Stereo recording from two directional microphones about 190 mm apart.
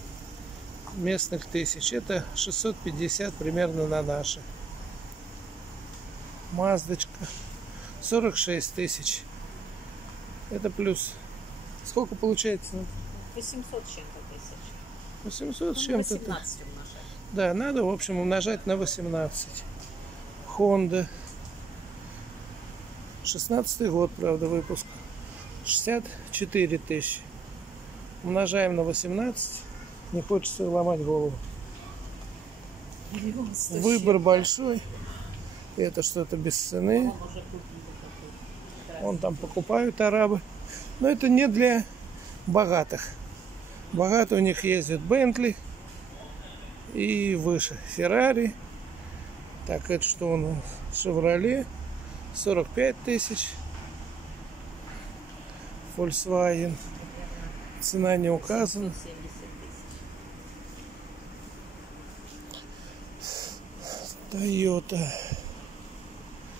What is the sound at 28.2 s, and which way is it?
Speech, 10° right (ahead or behind).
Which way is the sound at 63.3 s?
15° right (ahead or behind).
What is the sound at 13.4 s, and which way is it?
Speech, 40° left (ahead or behind).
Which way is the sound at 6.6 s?
10° right (ahead or behind).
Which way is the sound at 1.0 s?
5° left (ahead or behind).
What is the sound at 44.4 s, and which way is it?
Speech, 10° right (ahead or behind).